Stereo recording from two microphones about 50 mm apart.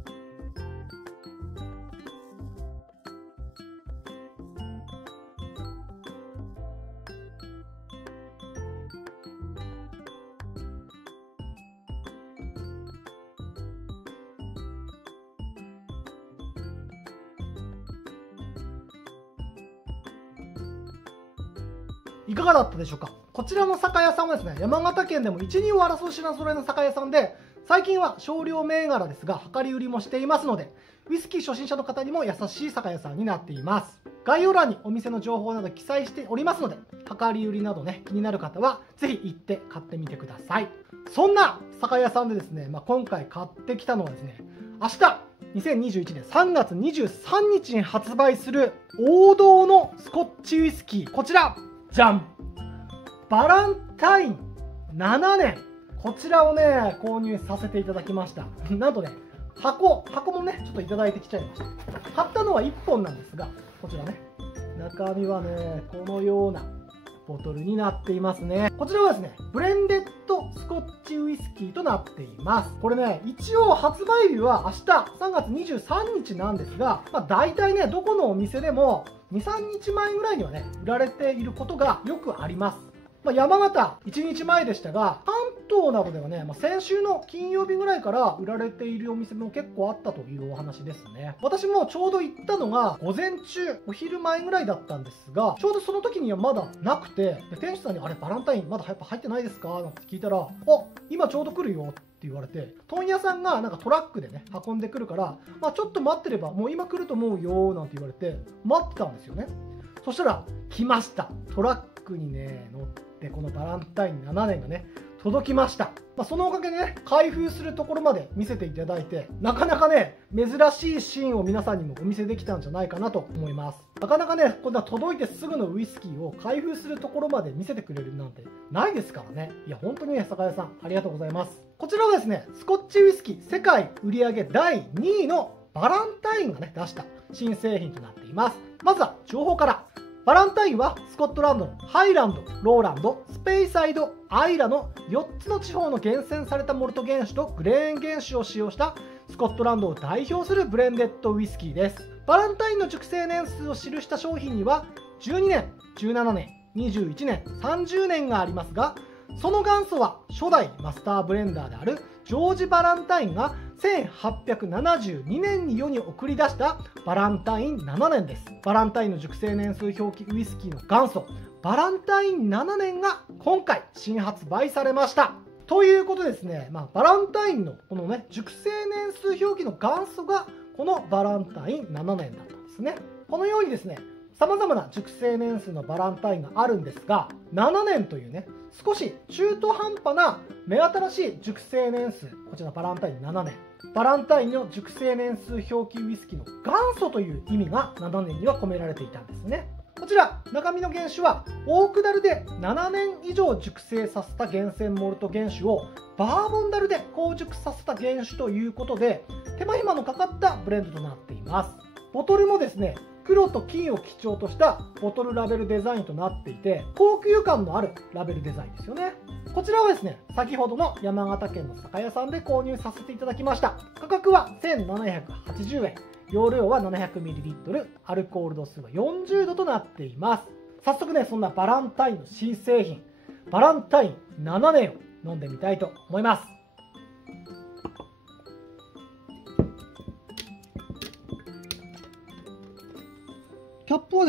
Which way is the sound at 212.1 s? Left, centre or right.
Right.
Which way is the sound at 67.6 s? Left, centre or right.
Right.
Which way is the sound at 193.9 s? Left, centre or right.
Right.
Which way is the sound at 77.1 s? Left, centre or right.
Right.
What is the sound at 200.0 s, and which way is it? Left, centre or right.
Music, centre.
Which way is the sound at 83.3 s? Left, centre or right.
Right.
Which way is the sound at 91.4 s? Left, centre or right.
Centre.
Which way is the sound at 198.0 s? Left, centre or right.
Right.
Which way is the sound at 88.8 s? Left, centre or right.
Right.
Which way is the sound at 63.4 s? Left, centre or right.
Right.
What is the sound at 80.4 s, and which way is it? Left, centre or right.
Speech, centre.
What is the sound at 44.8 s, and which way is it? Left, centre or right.
Speech, centre.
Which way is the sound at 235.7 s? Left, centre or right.
Centre.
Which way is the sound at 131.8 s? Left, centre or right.
Centre.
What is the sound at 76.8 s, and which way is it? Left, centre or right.
Speech, centre.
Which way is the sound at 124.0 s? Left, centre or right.
Right.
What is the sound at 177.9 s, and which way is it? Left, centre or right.
Speech, centre.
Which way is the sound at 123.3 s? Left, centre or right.
Centre.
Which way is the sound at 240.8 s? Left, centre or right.
Centre.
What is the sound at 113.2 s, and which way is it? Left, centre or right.
Speech, right.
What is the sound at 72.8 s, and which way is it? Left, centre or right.
Speech, right.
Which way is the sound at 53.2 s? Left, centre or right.
Right.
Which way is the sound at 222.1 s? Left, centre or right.
Right.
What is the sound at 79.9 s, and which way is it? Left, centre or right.
Speech, right.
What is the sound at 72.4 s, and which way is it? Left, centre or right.
Speech, right.